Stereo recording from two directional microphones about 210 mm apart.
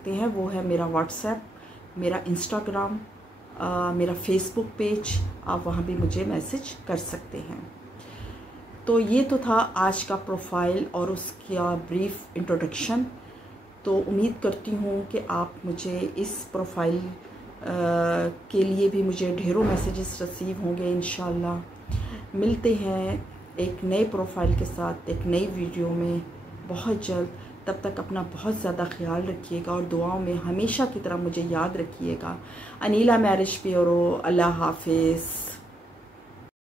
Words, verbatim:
हैं वो है मेरा व्हाट्सएप, मेरा इंस्टाग्राम, मेरा फेसबुक पेज, आप वहाँ भी मुझे मैसेज कर सकते हैं। तो ये तो था आज का प्रोफाइल और उसका ब्रीफ इंट्रोडक्शन। तो उम्मीद करती हूँ कि आप मुझे इस प्रोफाइल के लिए भी मुझे ढेरों मैसेजेस रिसीव होंगे इंशाल्लाह। मिलते हैं एक नए प्रोफाइल के साथ एक नई वीडियो में बहुत जल्द। तब तक अपना बहुत ज़्यादा ख्याल रखिएगा और दुआओं में हमेशा की तरह मुझे याद रखिएगा। अनीला मैरिज ब्यूरो, अल्लाह हाफिज़।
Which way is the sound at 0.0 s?
5° left (ahead or behind).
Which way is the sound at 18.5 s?
5° left (ahead or behind).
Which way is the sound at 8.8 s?
5° left (ahead or behind).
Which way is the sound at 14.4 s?
5° left (ahead or behind).